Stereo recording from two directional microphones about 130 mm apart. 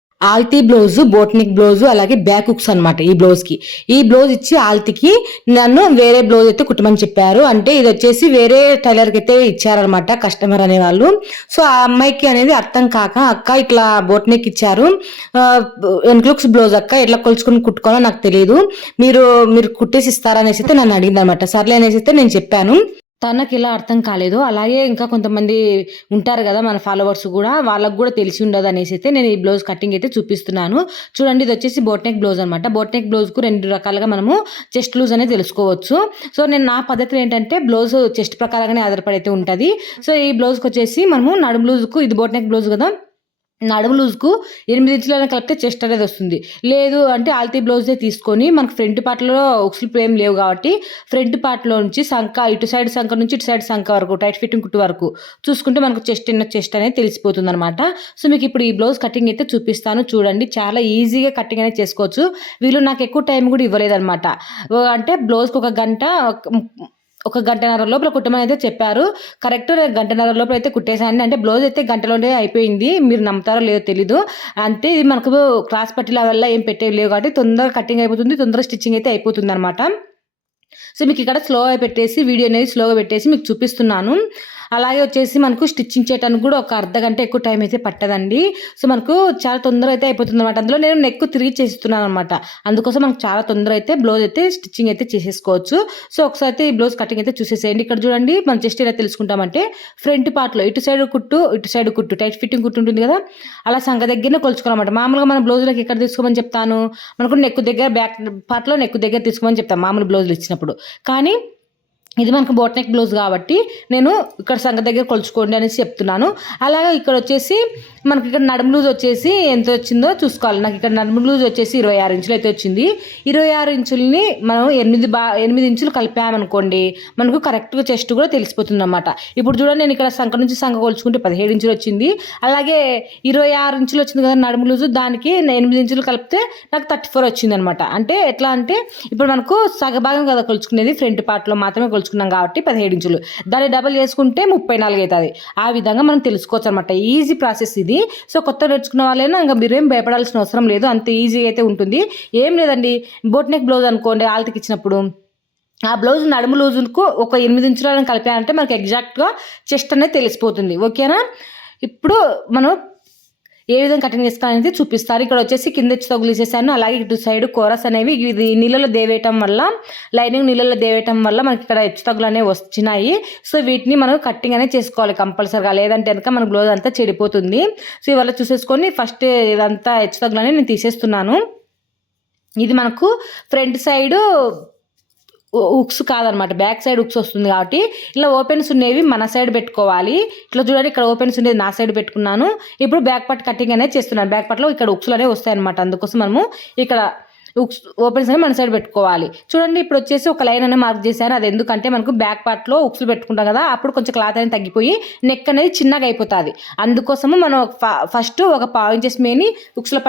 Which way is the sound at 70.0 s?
30° left (ahead or behind).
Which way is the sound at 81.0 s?
25° left (ahead or behind).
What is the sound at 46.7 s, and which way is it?
Speech, 30° left (ahead or behind).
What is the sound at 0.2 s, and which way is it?
Speech, 25° left (ahead or behind).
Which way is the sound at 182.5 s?
25° left (ahead or behind).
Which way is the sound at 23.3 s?
30° left (ahead or behind).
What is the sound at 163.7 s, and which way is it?
Speech, 25° left (ahead or behind).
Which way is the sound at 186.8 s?
30° left (ahead or behind).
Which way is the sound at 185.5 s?
30° left (ahead or behind).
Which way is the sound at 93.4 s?
30° left (ahead or behind).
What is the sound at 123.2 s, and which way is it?
Speech, 20° left (ahead or behind).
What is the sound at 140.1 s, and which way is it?
Speech, 30° left (ahead or behind).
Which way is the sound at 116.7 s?
25° left (ahead or behind).